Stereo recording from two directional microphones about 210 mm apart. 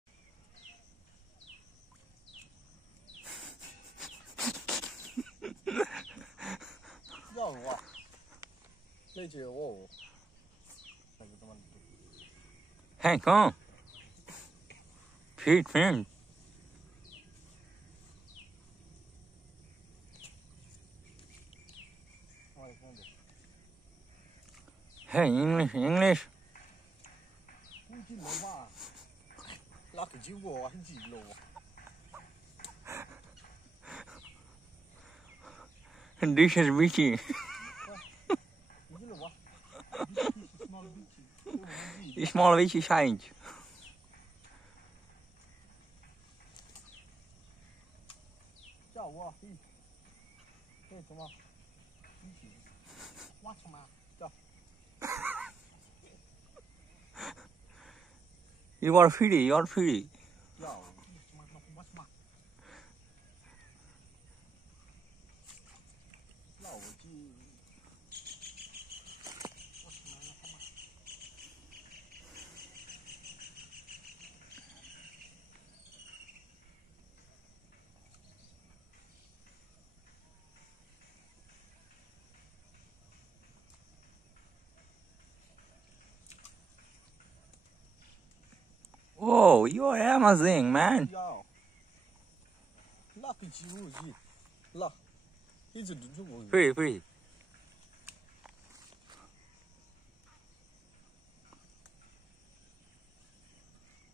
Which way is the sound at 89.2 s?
5° right (ahead or behind).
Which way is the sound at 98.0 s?
10° right (ahead or behind).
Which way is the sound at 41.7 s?
Centre (ahead or behind).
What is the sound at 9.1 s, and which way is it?
Speech, 25° left (ahead or behind).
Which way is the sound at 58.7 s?
15° right (ahead or behind).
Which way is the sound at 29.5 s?
30° left (ahead or behind).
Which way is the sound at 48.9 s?
30° left (ahead or behind).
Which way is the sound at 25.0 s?
5° right (ahead or behind).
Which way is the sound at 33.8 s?
5° right (ahead or behind).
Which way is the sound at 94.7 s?
25° left (ahead or behind).